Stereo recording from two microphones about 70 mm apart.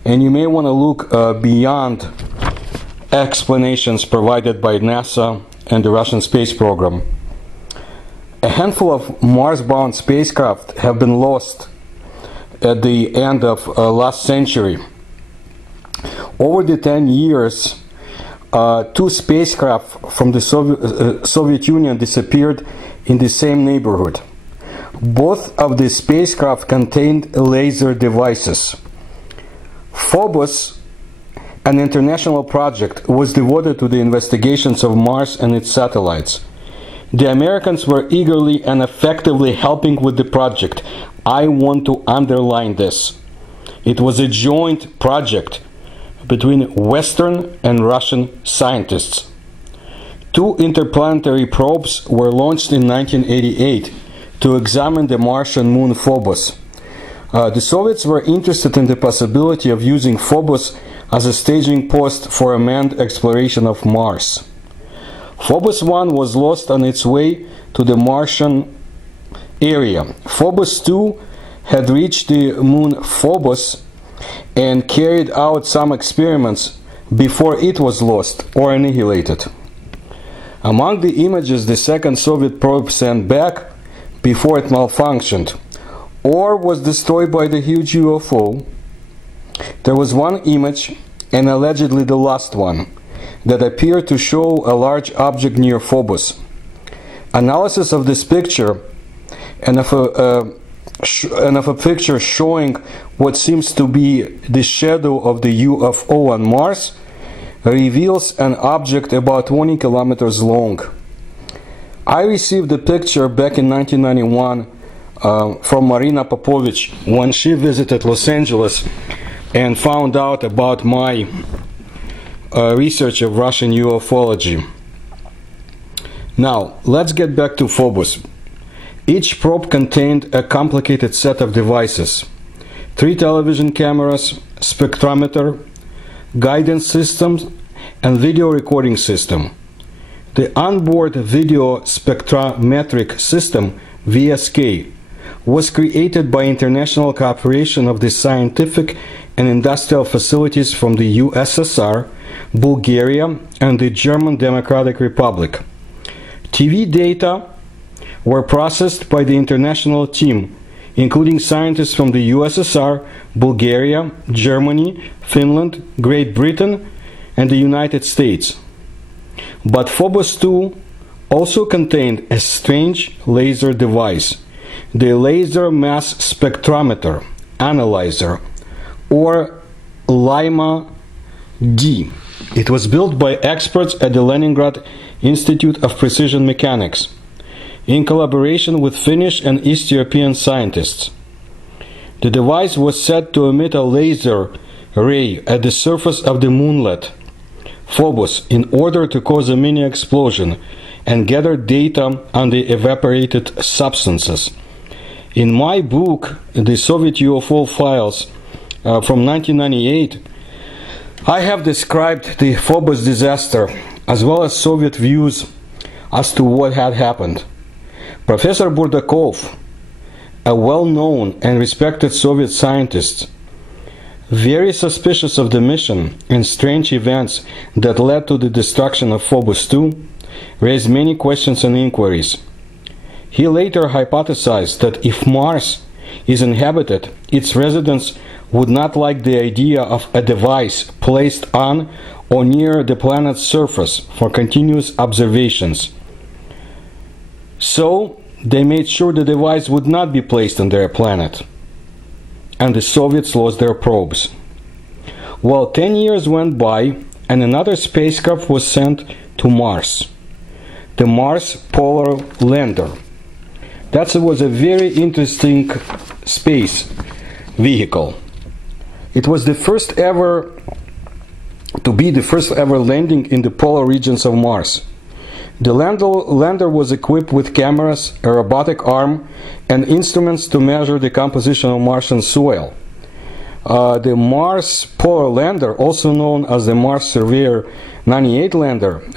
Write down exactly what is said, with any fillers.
And you may want to look uh, beyond explanations provided by NASA and the Russian space program. A handful of Mars-bound spacecraft have been lost at the end of uh, last century. Over the ten years, uh, two spacecraft from the Soviet, uh, Soviet Union disappeared in the same neighborhood. Both of the spacecraft contained laser devices. Phobos, an international project, was devoted to the investigations of Mars and its satellites. The Americans were eagerly and effectively helping with the project. I want to underline this. It was a joint project between Western and Russian scientists. Two interplanetary probes were launched in nineteen eighty-eight to examine the Martian moon Phobos. Uh, the Soviets were interested in the possibility of using Phobos as a staging post for a manned exploration of Mars. Phobos one was lost on its way to the Martian area. Phobos two had reached the moon Phobos and carried out some experiments before it was lost or annihilated. Among the images the second Soviet probe sent back before it malfunctioned or was destroyed by the huge U F O, there was one image, and allegedly the last one, that appeared to show a large object near Phobos. Analysis of this picture and of a, uh, sh and of a picture showing what seems to be the shadow of the U F O on Mars reveals an object about twenty kilometers long. I received the picture back in nineteen ninety-one uh, from Marina Popovich when she visited Los Angeles and found out about my uh, research of Russian ufology. Now, let's get back to Phobos. Each probe contained a complicated set of devices: three television cameras, spectrometer, guidance systems, and video recording system. The onboard video spectrometric system, V S K, was created by international cooperation of the scientific and industrial facilities from the U S S R, Bulgaria, and the German Democratic Republic. T V data were processed by the international team, including scientists from the U S S R, Bulgaria, Germany, Finland, Great Britain, and the United States. But Phobos two also contained a strange laser device, the Laser Mass Spectrometer Analyzer, or LIMA D. It was built by experts at the Leningrad Institute of Precision Mechanics, in collaboration with Finnish and East European scientists. The device was said to emit a laser ray at the surface of the moonlet, Phobos, in order to cause a mini explosion and gather data on the evaporated substances. In my book, The Soviet U F O Files, uh, from nineteen ninety-eight, I have described the Phobos disaster as well as Soviet views as to what had happened. Professor Burdakov, a well-known and respected Soviet scientist, very suspicious of the mission and strange events that led to the destruction of Phobos two, raised many questions and inquiries. He later hypothesized that if Mars is inhabited, its residents would not like the idea of a device placed on or near the planet's surface for continuous observations. So they made sure the device would not be placed on their planet, and the Soviets lost their probes. Well, ten years went by and another spacecraft was sent to Mars, the Mars Polar Lander. That was a very interesting space vehicle. It was the first ever to be the first ever landing in the polar regions of Mars. The lander, lander was equipped with cameras, a robotic arm, and instruments to measure the composition of Martian soil. Uh, the Mars Polar Lander, also known as the Mars Surveyor ninety-eight lander,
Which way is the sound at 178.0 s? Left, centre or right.
Left.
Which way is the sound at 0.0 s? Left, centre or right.
Centre.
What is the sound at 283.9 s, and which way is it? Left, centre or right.
Speech, left.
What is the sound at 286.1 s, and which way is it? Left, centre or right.
Speech, left.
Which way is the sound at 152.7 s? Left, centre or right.
Left.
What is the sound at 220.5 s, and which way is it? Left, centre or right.
A man's voice, centre.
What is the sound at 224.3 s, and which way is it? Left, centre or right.
Speech, left.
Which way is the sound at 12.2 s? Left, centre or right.
Centre.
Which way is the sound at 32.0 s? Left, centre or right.
Left.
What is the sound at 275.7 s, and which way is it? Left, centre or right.
Speech, left.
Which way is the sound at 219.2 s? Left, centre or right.
Left.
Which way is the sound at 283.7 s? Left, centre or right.
Left.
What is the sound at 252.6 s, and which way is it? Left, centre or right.
Speech, left.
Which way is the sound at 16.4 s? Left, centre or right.
Centre.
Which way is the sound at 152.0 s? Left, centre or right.
Left.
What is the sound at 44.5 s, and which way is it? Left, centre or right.
Speech, centre.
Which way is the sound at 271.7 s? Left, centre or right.
Left.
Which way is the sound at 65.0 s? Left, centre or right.
Centre.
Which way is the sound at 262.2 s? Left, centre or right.
Centre.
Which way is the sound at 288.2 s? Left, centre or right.
Left.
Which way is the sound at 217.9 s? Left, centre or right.
Centre.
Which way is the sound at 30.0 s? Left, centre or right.
Left.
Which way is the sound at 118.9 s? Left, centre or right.
Centre.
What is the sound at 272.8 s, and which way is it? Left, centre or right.
A man's voice, left.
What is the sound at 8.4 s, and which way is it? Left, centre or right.
Speech, centre.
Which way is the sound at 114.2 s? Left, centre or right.
Centre.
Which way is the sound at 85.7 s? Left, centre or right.
Centre.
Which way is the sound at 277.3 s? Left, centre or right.
Left.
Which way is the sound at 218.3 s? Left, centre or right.
Left.